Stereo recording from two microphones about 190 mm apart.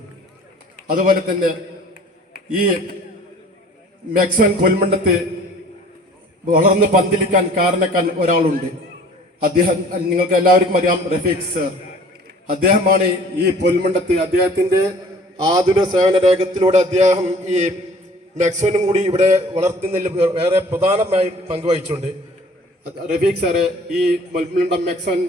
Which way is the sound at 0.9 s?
45° right (ahead or behind).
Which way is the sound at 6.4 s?
45° right (ahead or behind).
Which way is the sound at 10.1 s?
45° right (ahead or behind).